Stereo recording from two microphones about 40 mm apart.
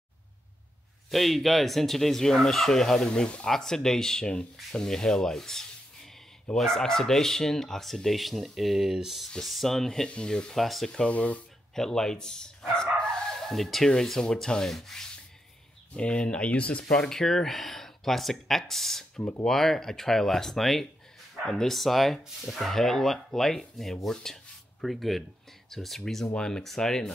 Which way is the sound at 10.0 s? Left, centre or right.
Left.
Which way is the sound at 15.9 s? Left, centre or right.
Left.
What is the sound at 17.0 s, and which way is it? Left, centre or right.
Speech, centre.